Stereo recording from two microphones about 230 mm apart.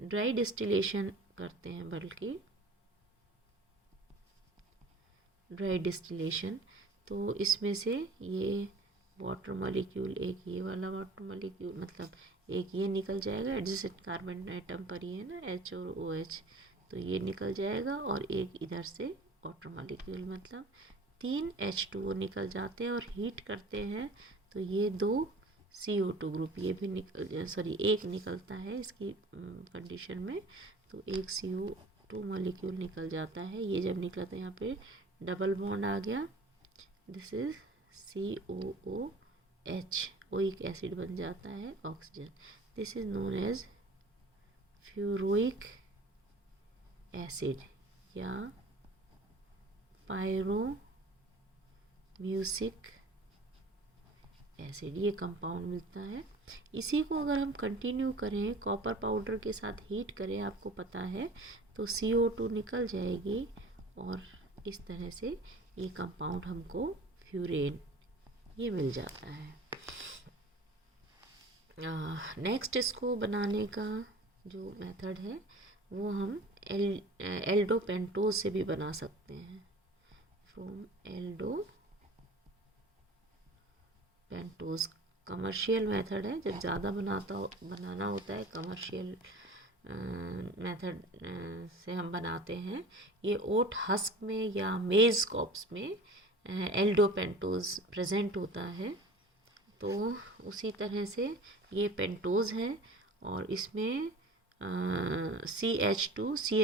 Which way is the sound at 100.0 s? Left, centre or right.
Right.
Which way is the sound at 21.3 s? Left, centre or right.
Right.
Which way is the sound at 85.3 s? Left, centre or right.
Right.